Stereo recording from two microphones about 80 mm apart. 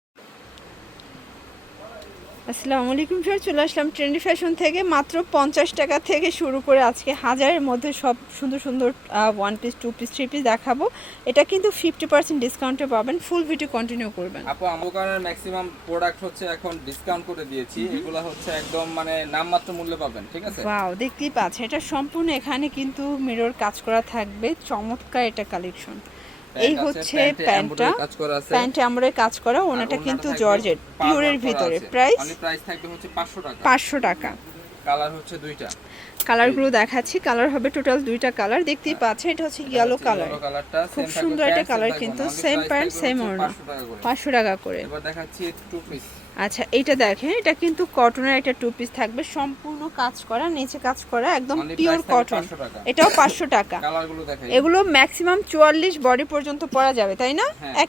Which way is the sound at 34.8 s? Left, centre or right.
Right.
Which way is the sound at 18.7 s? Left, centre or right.
Right.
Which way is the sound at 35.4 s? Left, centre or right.
Centre.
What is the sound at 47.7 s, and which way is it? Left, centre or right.
Speech, right.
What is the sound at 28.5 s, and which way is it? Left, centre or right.
Speech, centre.